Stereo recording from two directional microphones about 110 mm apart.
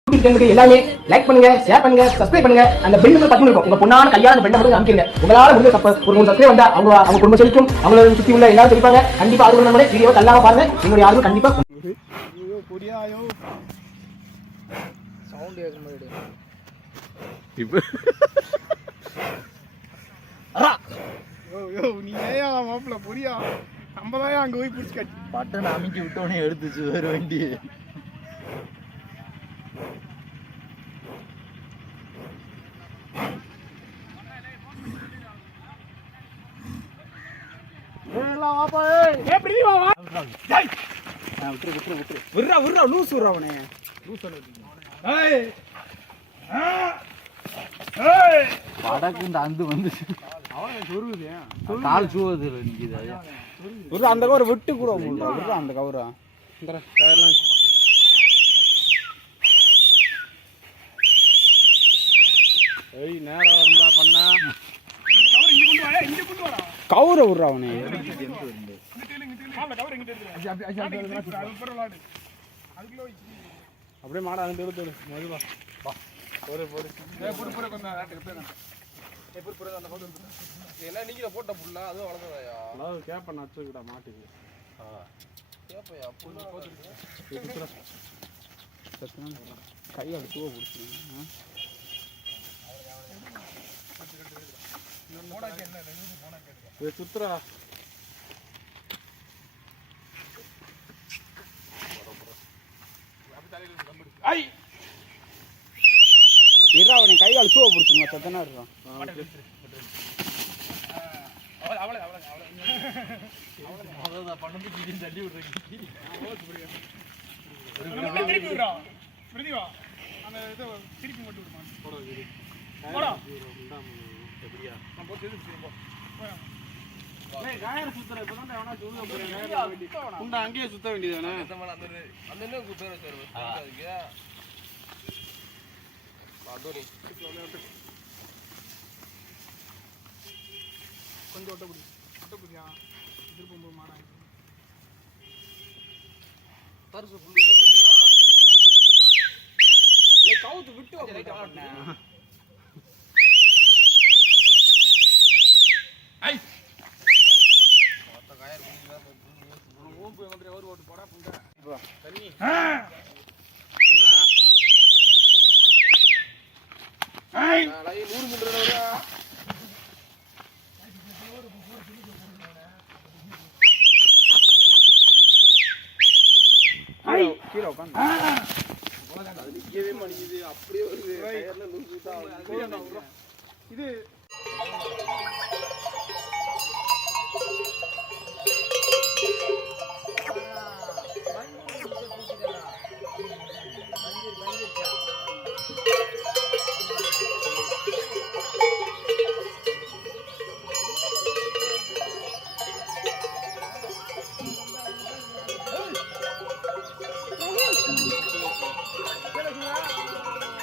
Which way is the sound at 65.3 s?
Centre (ahead or behind).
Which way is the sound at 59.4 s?
20° left (ahead or behind).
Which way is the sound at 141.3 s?
5° right (ahead or behind).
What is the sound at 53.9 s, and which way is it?
A man's voice, 50° left (ahead or behind).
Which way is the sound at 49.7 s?
10° right (ahead or behind).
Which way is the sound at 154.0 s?
Centre (ahead or behind).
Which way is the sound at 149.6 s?
Centre (ahead or behind).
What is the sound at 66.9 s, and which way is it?
Speech, 70° left (ahead or behind).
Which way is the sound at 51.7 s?
30° left (ahead or behind).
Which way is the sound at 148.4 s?
5° left (ahead or behind).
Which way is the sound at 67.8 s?
Centre (ahead or behind).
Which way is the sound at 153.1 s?
Centre (ahead or behind).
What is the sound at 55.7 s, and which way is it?
Speech, 65° left (ahead or behind).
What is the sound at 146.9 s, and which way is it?
Speech, centre (ahead or behind).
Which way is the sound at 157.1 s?
Centre (ahead or behind).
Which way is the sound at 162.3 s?
5° left (ahead or behind).